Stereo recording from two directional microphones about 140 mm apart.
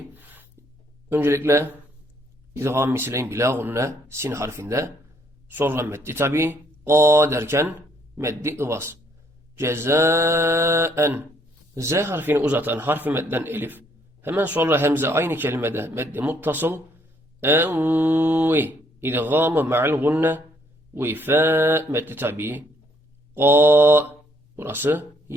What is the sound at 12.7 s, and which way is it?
Speech, 15° right (ahead or behind).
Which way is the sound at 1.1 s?
15° right (ahead or behind).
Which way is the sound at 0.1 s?
15° right (ahead or behind).